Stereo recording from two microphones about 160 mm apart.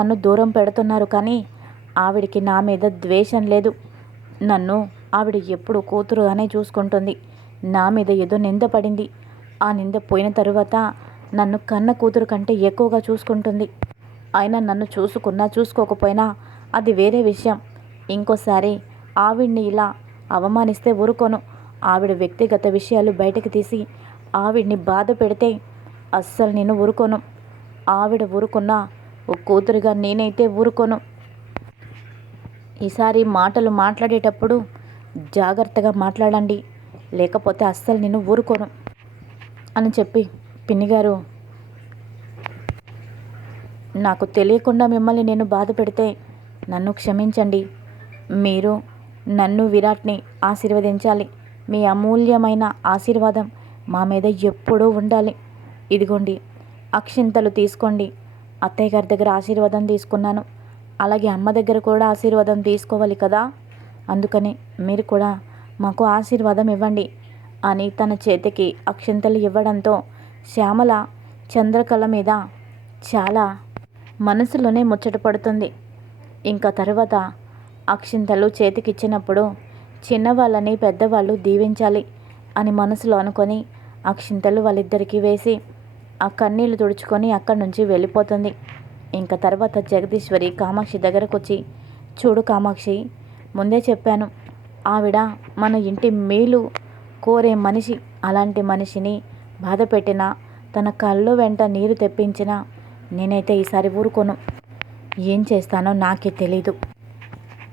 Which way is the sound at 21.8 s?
40° right (ahead or behind).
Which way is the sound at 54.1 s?
40° right (ahead or behind).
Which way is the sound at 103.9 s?
20° right (ahead or behind).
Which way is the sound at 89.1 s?
35° right (ahead or behind).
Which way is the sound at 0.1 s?
35° right (ahead or behind).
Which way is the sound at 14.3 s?
35° right (ahead or behind).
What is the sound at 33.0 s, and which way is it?
A woman's voice, 35° right (ahead or behind).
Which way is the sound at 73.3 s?
15° right (ahead or behind).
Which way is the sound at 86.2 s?
35° right (ahead or behind).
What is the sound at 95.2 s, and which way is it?
Speech, 15° right (ahead or behind).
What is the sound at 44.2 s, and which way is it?
A woman's voice, 35° right (ahead or behind).